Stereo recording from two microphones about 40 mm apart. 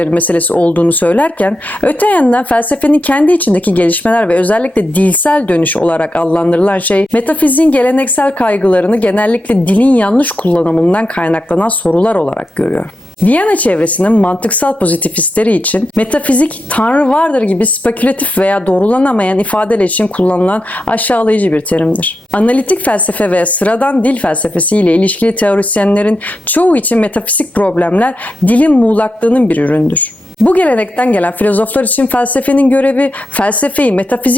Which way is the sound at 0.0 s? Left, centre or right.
Left.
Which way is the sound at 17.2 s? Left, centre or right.
Left.